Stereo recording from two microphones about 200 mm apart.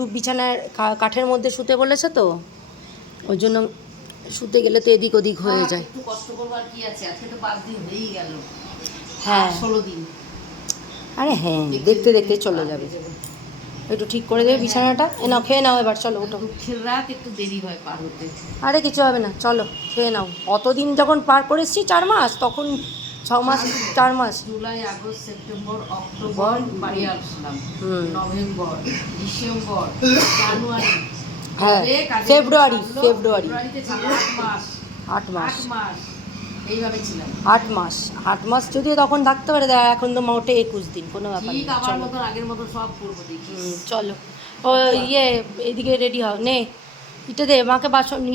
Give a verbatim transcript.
বিছানার কাঠের মধ্যে শুতে বলেছে তো, ওই জন্য শুতে গেলে তো এদিক ওদিক হয়ে যায়। একটু কষ্ট করব আর কি আছে, আজকে তো পাঁচ দিন হয়েই গেল। হ্যাঁ ষোলো দিন। আরে হ্যাঁ দেখতে দেখতে চলে যাবে। একটু ঠিক করে দেবে বিছানাটা। এ নাও খেয়ে নাও এবার, চলো ওঠো। দুঃখের রাত একটু দেরি হয় পার হতে। আরে কিছু হবে না, চলো খেয়ে নাও। অতদিন যখন পার করেছি চার মাস, তখন ছ মাস চার মাস জুলাই আগস্ট সেপ্টেম্বর অক্টোবর বাড়ি আসলাম, নভেম্বর ডিসেম্বর জানুয়ারি, হ্যাঁ ফেব্রুয়ারি ফেব্রুয়ারি আট মাস আট মাস মাস এইভাবে ছিলাম। আট মাস আট মাস যদিও তখন থাকতে পারে, এখন তো মোটে একুশ দিন, কোনো ব্যাপার ঠিক আমার মতো আগের মতো সব করবো দেখি। চলো ও ইয়ে এদিকে রেডি হও, নে এটা দে মাকে বাসন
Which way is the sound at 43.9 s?
5° left (ahead or behind).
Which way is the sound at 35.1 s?
15° left (ahead or behind).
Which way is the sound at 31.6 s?
15° left (ahead or behind).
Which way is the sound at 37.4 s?
15° left (ahead or behind).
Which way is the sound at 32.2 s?
15° left (ahead or behind).